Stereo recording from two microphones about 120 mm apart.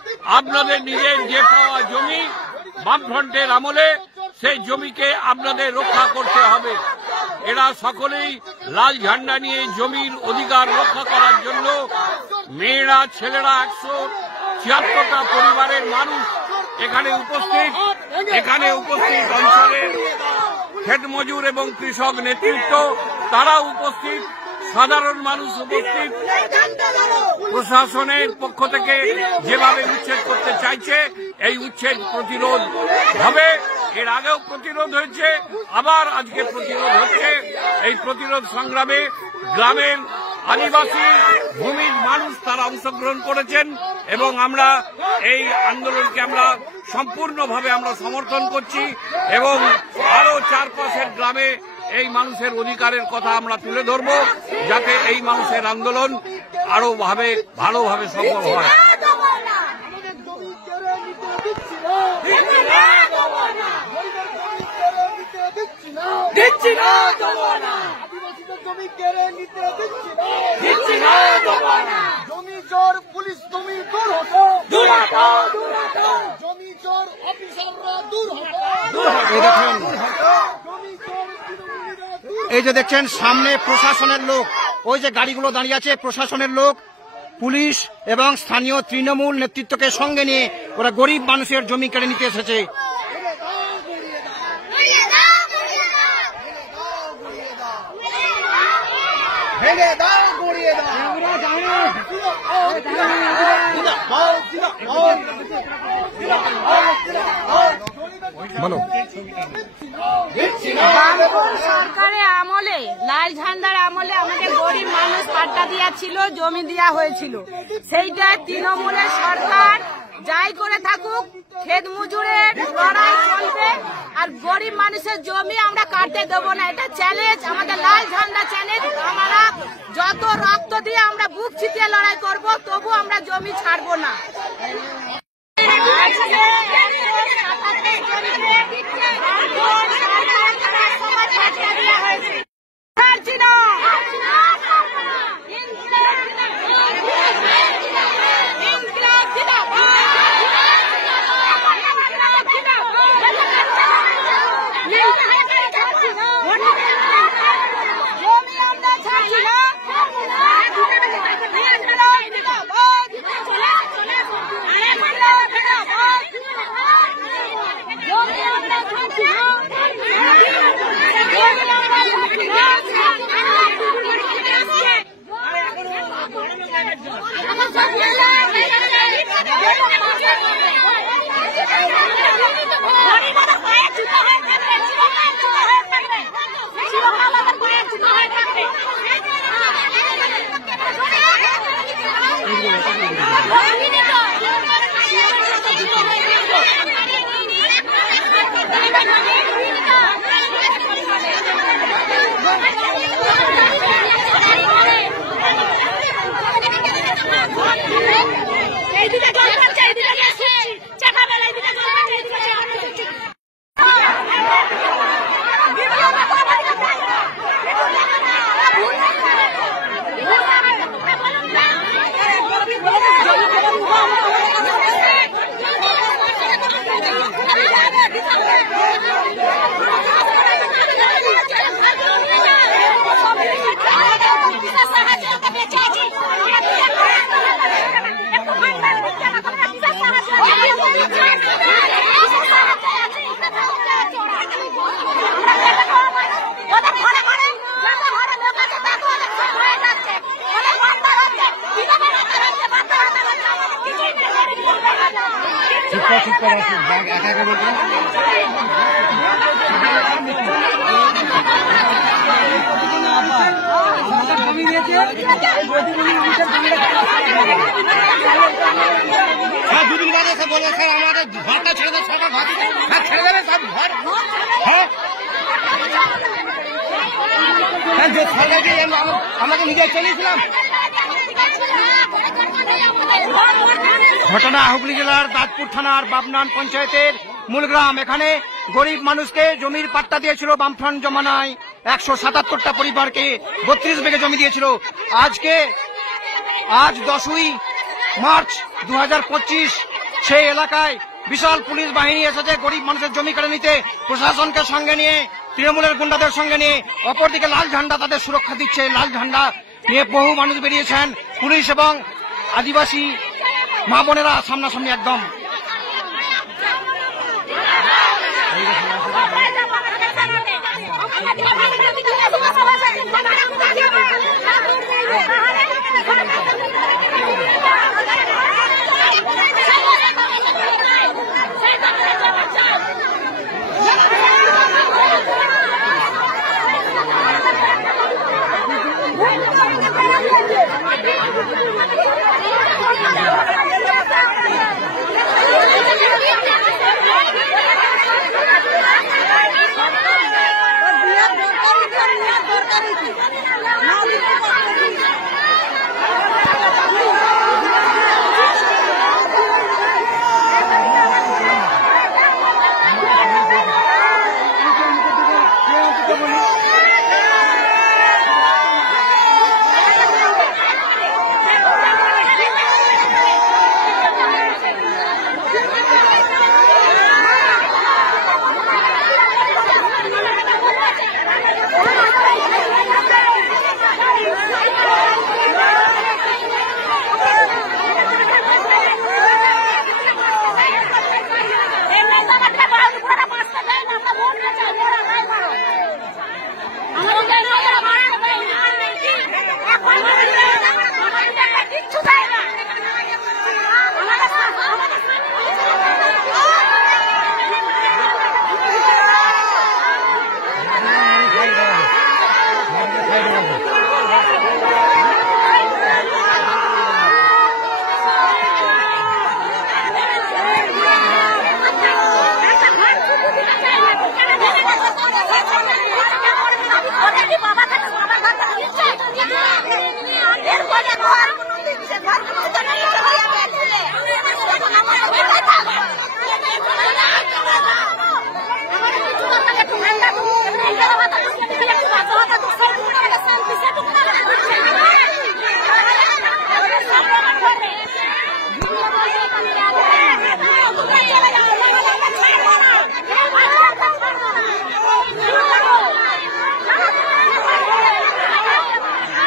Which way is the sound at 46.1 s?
10° left (ahead or behind).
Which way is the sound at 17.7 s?
65° right (ahead or behind).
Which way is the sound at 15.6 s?
Centre (ahead or behind).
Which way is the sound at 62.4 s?
75° left (ahead or behind).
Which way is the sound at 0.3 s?
5° right (ahead or behind).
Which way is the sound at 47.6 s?
Centre (ahead or behind).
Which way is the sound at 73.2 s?
Centre (ahead or behind).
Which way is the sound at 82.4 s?
Centre (ahead or behind).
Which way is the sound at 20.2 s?
65° right (ahead or behind).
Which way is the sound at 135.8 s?
20° right (ahead or behind).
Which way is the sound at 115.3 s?
Centre (ahead or behind).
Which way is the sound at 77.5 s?
50° right (ahead or behind).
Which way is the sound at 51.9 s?
15° right (ahead or behind).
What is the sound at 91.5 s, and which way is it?
Speech, 10° left (ahead or behind).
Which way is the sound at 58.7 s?
60° right (ahead or behind).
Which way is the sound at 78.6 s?
60° right (ahead or behind).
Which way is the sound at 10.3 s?
Centre (ahead or behind).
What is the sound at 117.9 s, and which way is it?
A woman's voice, 15° right (ahead or behind).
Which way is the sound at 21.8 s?
15° right (ahead or behind).